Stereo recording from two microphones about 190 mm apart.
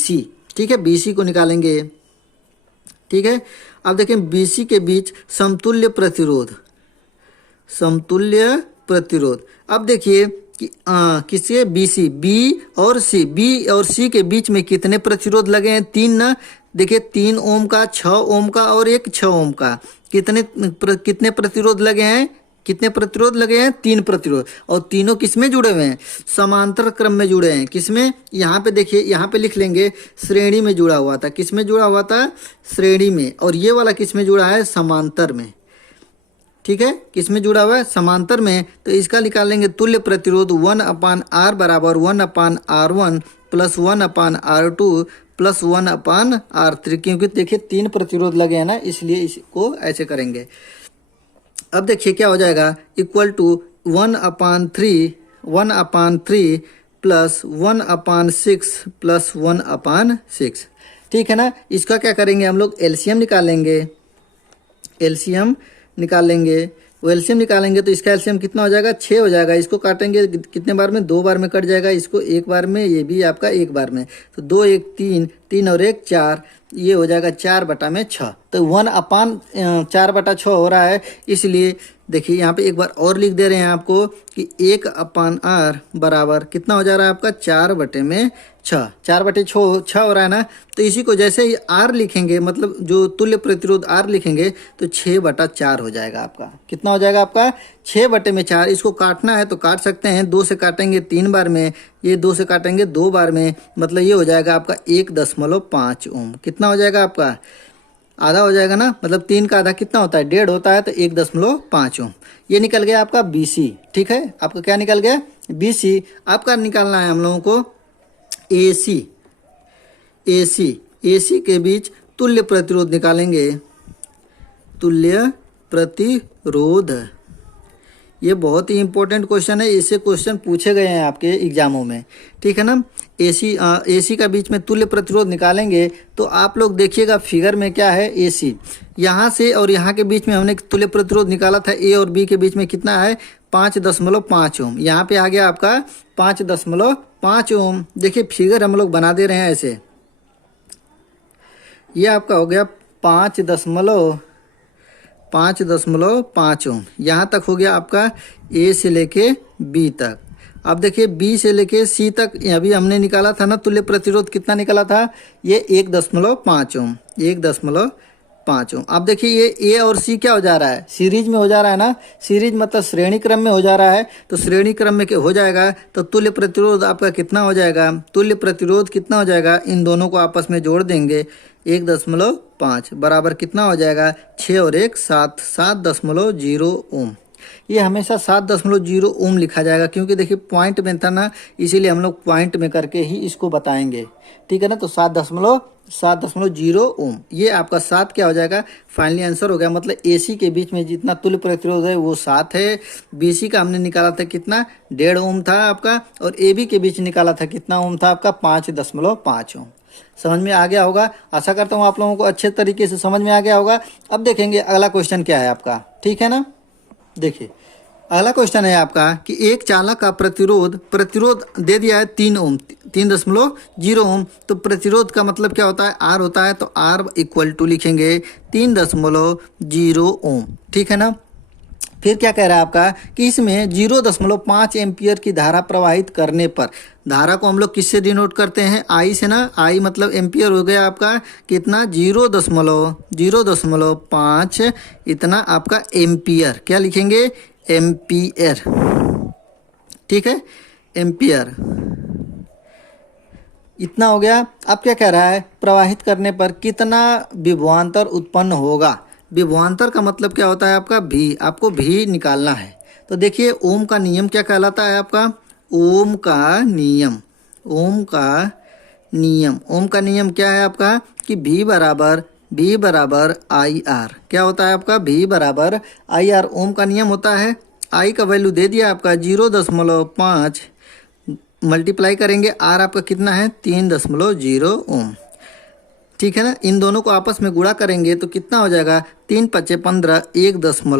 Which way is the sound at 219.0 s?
65° left (ahead or behind).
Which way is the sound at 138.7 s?
60° left (ahead or behind).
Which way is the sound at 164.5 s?
40° left (ahead or behind).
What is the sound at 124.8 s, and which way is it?
Speech, 65° left (ahead or behind).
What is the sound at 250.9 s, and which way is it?
Speech, 65° left (ahead or behind).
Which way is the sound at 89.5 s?
40° left (ahead or behind).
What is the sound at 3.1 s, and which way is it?
Speech, 70° left (ahead or behind).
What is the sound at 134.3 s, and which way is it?
Speech, 65° left (ahead or behind).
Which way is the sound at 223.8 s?
85° left.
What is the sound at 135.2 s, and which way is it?
Speech, 45° left (ahead or behind).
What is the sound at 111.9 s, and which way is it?
Speech, 50° left (ahead or behind).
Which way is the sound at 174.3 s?
55° left (ahead or behind).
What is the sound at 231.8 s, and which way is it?
A woman's voice, 40° left (ahead or behind).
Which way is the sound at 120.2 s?
65° left (ahead or behind).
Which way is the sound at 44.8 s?
60° left (ahead or behind).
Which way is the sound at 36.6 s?
70° left (ahead or behind).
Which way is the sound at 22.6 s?
60° left (ahead or behind).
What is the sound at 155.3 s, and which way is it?
Speech, 60° left (ahead or behind).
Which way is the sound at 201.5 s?
30° left (ahead or behind).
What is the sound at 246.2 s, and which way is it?
Speech, 70° left (ahead or behind).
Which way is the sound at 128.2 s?
65° left (ahead or behind).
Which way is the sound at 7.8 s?
70° left (ahead or behind).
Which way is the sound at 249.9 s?
65° left (ahead or behind).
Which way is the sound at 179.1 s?
55° left (ahead or behind).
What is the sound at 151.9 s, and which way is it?
Speech, 50° left (ahead or behind).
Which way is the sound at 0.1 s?
70° left (ahead or behind).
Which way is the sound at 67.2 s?
50° left (ahead or behind).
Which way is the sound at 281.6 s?
60° left (ahead or behind).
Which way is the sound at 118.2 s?
65° left (ahead or behind).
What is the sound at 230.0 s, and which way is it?
A woman's voice, 65° left (ahead or behind).